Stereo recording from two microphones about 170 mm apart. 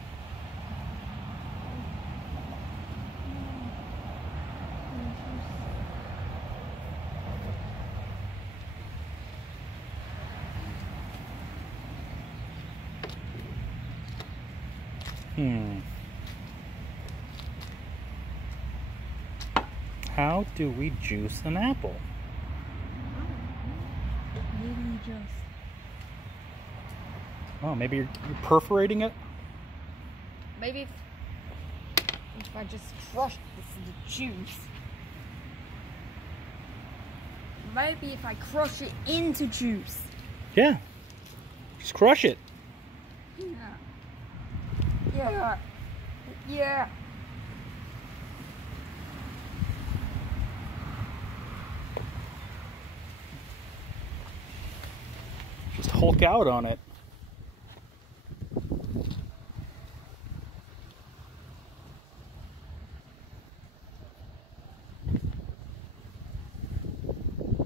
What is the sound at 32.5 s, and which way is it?
Speech, 20° right (ahead or behind).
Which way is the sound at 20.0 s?
15° right (ahead or behind).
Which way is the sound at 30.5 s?
50° right (ahead or behind).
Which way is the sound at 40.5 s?
65° right (ahead or behind).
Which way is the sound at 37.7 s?
20° right (ahead or behind).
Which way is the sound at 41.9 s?
55° right (ahead or behind).